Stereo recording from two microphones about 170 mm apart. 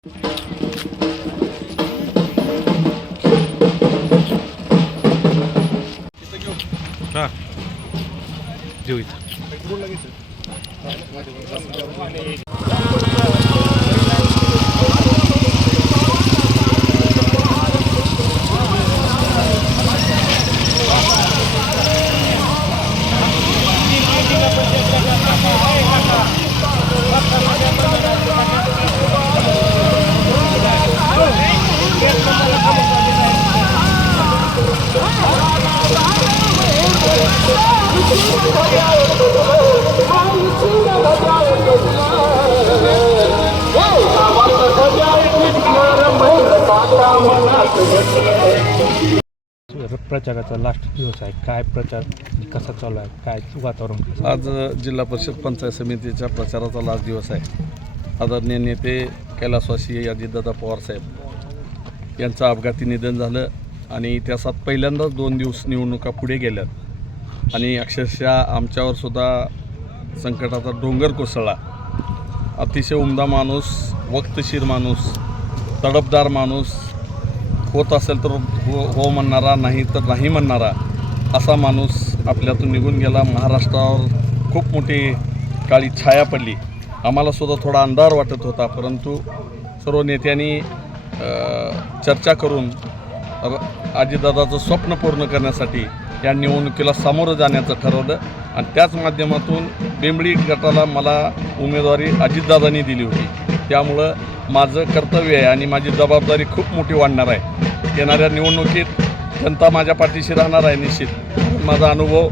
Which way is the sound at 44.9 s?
20° right (ahead or behind).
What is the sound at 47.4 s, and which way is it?
Music, 50° right (ahead or behind).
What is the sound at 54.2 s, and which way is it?
A man's voice, 10° right (ahead or behind).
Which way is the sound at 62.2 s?
5° right (ahead or behind).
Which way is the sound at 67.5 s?
10° right (ahead or behind).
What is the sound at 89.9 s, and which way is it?
Speech, 5° right (ahead or behind).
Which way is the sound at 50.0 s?
35° left (ahead or behind).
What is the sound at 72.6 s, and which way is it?
Speech, 10° right (ahead or behind).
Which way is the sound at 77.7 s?
10° right (ahead or behind).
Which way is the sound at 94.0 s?
5° right (ahead or behind).